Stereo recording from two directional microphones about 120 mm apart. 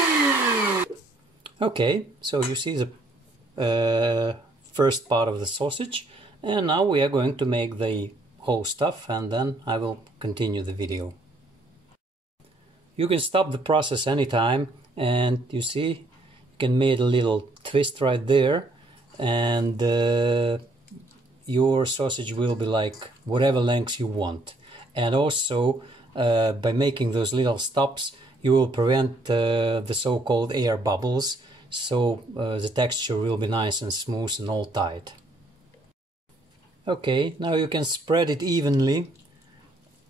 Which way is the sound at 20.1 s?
40° right (ahead or behind).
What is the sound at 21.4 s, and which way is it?
Speech, 40° right (ahead or behind).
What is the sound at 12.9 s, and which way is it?
Speech, 50° right (ahead or behind).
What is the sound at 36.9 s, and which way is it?
Speech, 40° right (ahead or behind).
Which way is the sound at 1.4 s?
45° right (ahead or behind).